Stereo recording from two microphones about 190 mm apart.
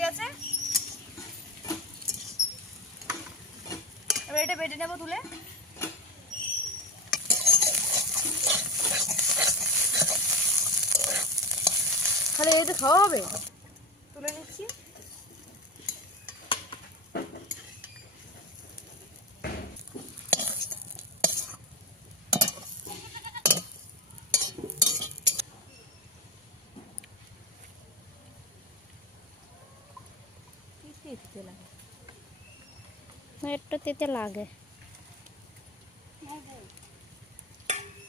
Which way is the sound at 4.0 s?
Centre (ahead or behind).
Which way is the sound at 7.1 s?
Centre (ahead or behind).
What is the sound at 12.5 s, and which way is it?
Speech, 20° left (ahead or behind).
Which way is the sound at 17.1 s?
60° left (ahead or behind).